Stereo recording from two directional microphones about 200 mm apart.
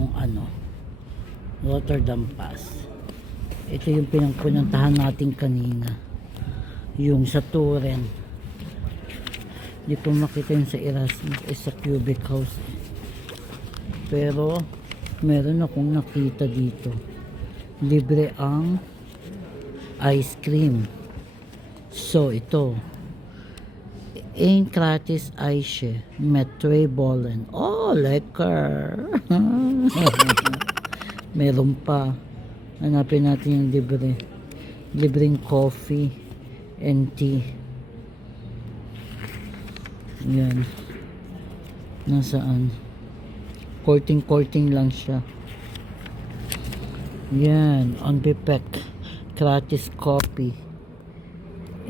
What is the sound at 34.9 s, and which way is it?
Speech, 20° right (ahead or behind).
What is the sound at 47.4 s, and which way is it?
Speech, 20° right (ahead or behind).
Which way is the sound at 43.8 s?
20° right (ahead or behind).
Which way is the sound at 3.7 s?
5° right (ahead or behind).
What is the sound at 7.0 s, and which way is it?
Speech, 10° right (ahead or behind).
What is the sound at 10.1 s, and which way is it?
Speech, 5° right (ahead or behind).